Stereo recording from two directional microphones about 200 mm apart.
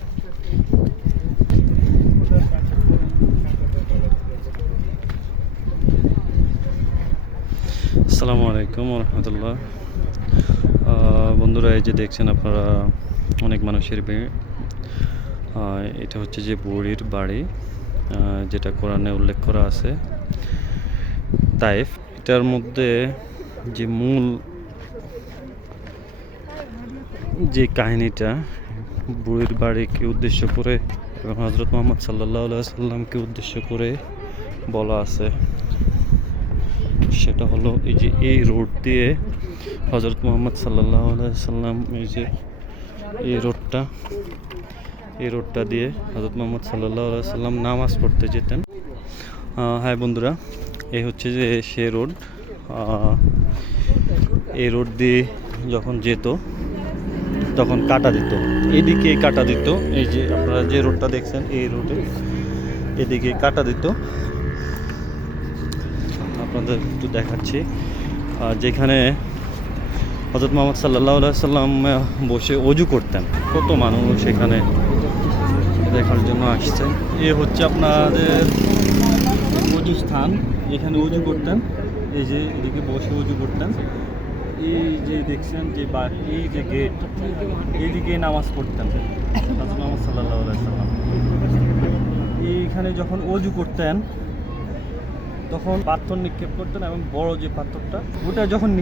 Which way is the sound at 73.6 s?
10° left (ahead or behind).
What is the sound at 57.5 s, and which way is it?
Speech, 15° left (ahead or behind).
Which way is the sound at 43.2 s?
10° left (ahead or behind).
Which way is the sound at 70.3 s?
20° left (ahead or behind).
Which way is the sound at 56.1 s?
10° left (ahead or behind).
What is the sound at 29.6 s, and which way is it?
A man's voice, 10° left (ahead or behind).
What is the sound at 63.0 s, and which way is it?
Speech, 10° left (ahead or behind).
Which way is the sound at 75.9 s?
15° left (ahead or behind).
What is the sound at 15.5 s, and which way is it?
Speech, centre (ahead or behind).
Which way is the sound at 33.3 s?
30° left (ahead or behind).